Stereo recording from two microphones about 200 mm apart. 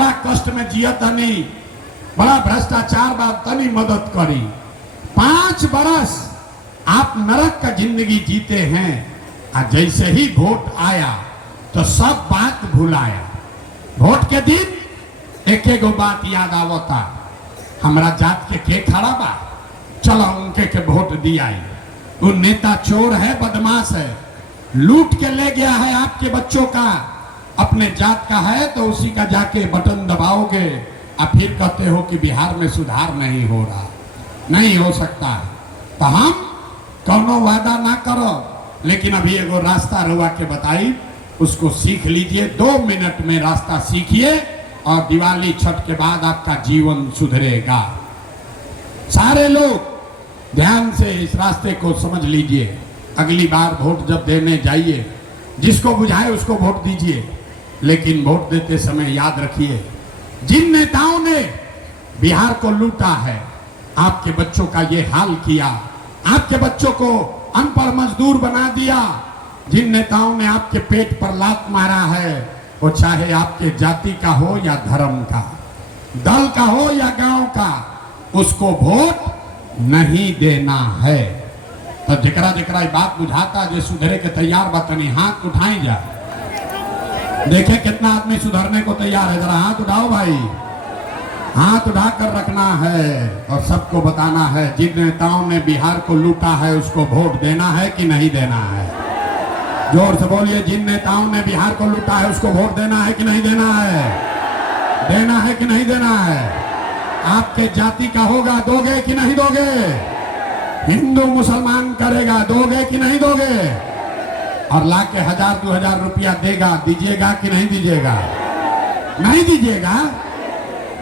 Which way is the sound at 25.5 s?
20° right (ahead or behind).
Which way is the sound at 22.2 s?
25° left (ahead or behind).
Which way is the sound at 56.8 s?
20° right (ahead or behind).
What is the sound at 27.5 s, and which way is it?
A man's voice, 25° left (ahead or behind).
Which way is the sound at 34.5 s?
25° left (ahead or behind).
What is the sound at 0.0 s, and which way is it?
A man's voice, 25° right (ahead or behind).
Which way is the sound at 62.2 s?
20° right (ahead or behind).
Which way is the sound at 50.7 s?
25° right (ahead or behind).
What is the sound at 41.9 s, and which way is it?
A man's voice, 25° right (ahead or behind).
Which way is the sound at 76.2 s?
25° right (ahead or behind).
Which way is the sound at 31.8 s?
25° left (ahead or behind).